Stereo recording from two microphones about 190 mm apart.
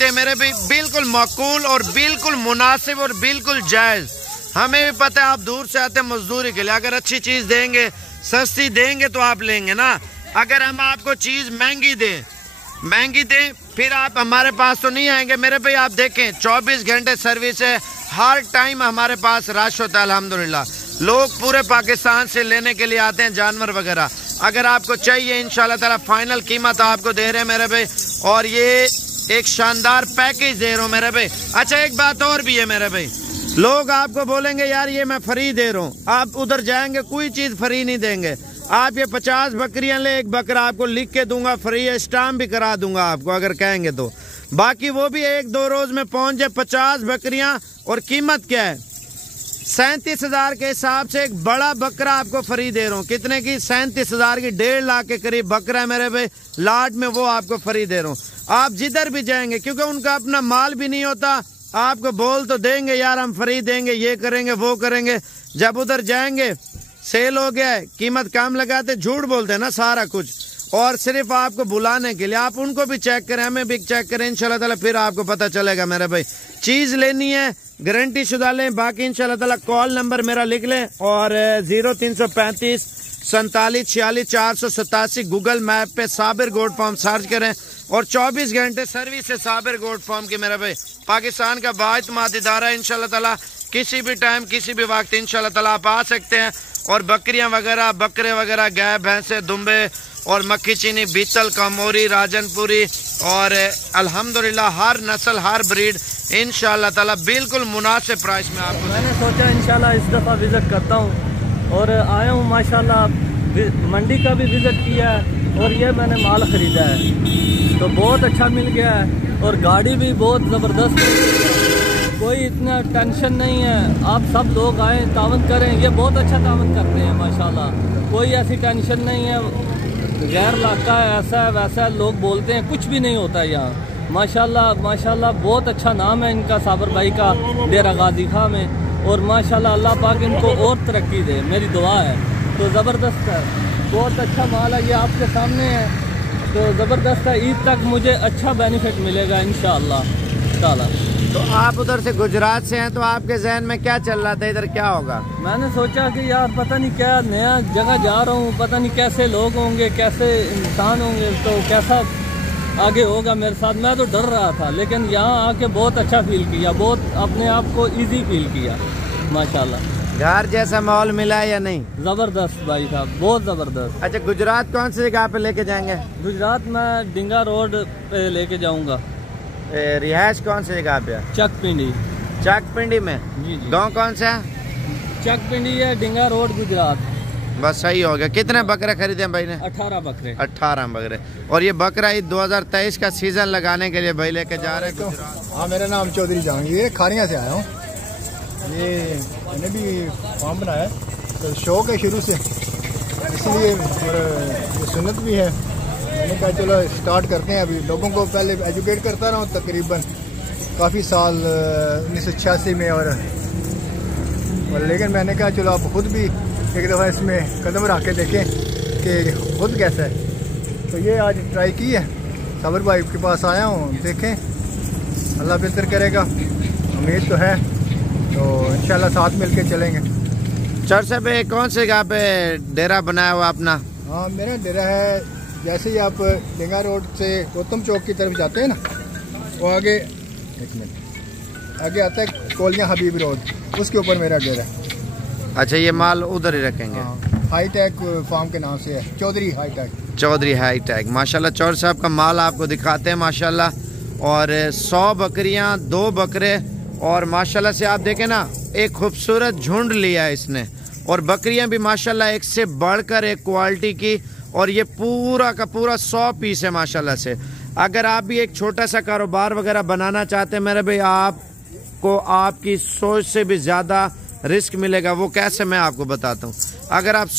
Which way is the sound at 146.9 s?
30° left (ahead or behind).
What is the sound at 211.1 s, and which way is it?
Speech, 20° left (ahead or behind).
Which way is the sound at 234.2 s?
45° left (ahead or behind).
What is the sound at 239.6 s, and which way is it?
Speech, 60° left (ahead or behind).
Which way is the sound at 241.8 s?
50° left (ahead or behind).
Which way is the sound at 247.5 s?
50° left (ahead or behind).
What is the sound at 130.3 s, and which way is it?
Speech, 25° left (ahead or behind).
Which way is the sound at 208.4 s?
40° left (ahead or behind).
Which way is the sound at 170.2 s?
Centre (ahead or behind).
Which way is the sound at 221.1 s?
10° left (ahead or behind).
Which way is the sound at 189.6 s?
25° left (ahead or behind).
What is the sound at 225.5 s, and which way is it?
Speech, 15° left (ahead or behind).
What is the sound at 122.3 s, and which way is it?
Speech, 25° left (ahead or behind).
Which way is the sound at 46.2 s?
5° right (ahead or behind).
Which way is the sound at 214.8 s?
15° left (ahead or behind).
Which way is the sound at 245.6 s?
5° left (ahead or behind).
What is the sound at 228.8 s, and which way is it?
Speech, 15° left (ahead or behind).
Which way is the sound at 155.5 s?
20° left (ahead or behind).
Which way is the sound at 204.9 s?
5° left (ahead or behind).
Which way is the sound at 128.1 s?
25° left (ahead or behind).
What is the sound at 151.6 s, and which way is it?
Speech, centre (ahead or behind).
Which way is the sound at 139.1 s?
25° left (ahead or behind).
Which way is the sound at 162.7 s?
30° left (ahead or behind).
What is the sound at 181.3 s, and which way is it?
Speech, 30° left (ahead or behind).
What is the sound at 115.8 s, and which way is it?
Speech, 15° left (ahead or behind).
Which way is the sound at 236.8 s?
50° left (ahead or behind).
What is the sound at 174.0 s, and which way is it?
Speech, centre (ahead or behind).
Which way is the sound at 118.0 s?
20° left (ahead or behind).